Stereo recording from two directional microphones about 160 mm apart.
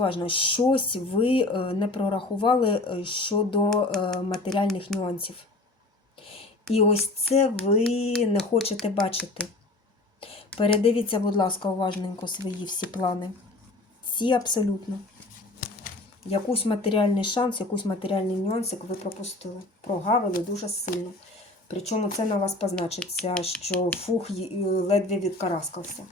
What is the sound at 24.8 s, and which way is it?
Speech, 40° left (ahead or behind).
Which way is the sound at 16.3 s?
35° left (ahead or behind).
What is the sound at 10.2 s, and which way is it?
Speech, 35° left (ahead or behind).